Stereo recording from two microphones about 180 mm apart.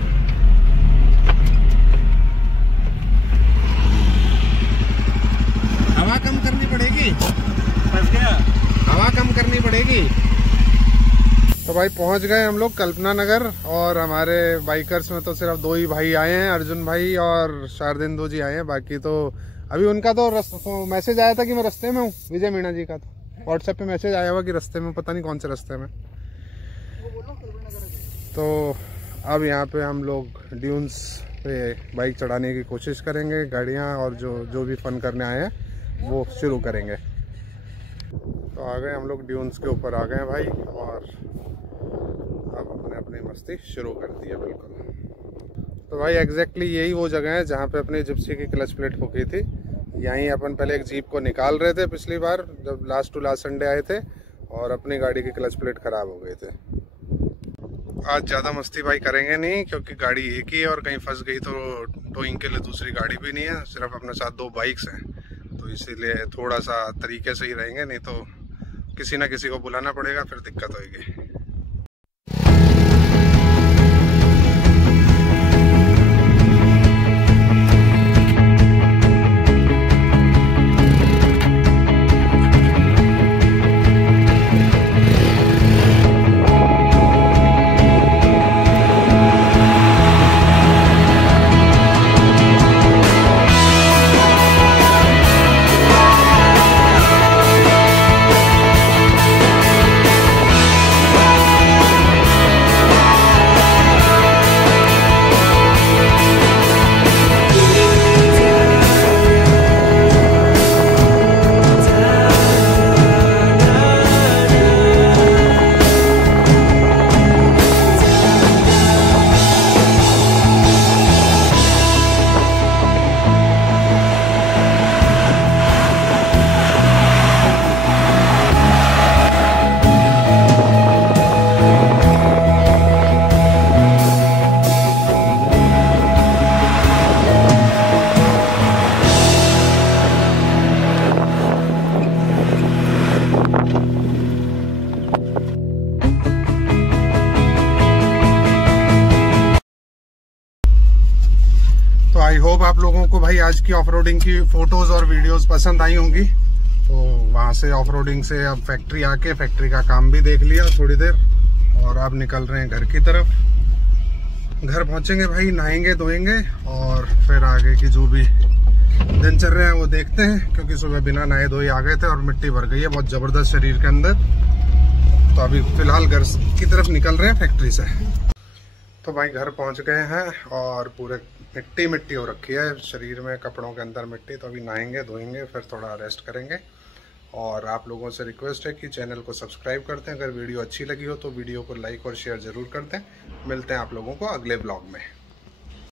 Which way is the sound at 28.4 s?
Centre (ahead or behind).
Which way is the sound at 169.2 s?
15° right (ahead or behind).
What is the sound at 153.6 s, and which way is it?
Speech, 5° right (ahead or behind).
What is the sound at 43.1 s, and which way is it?
Speech, 10° right (ahead or behind).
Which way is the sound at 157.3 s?
10° right (ahead or behind).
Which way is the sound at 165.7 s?
10° right (ahead or behind).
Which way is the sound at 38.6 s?
5° right (ahead or behind).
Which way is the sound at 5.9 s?
20° left (ahead or behind).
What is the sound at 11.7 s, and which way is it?
Speech, 10° right (ahead or behind).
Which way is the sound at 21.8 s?
10° right (ahead or behind).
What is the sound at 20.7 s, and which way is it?
Speech, 15° right (ahead or behind).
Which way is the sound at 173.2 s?
15° right (ahead or behind).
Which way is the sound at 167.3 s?
5° right (ahead or behind).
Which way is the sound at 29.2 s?
15° right (ahead or behind).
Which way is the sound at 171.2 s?
10° right (ahead or behind).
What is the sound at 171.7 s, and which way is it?
Speech, 5° left (ahead or behind).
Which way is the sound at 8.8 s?
25° left (ahead or behind).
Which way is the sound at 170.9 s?
10° left (ahead or behind).